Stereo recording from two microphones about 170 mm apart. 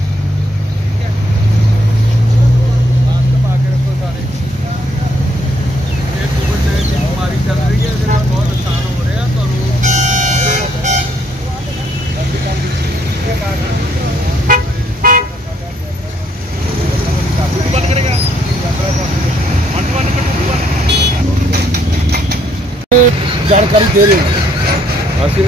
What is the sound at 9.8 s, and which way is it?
Vehicle, 50° right (ahead or behind).